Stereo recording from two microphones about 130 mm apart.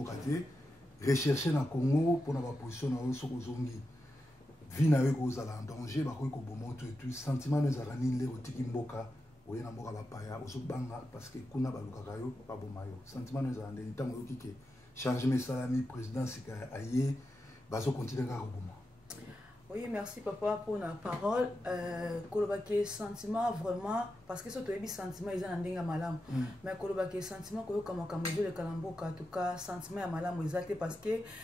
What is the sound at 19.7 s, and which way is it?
Speech, 10° right (ahead or behind).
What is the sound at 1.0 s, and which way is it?
A man's voice, 20° left (ahead or behind).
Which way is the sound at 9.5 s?
25° left (ahead or behind).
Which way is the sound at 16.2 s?
20° left (ahead or behind).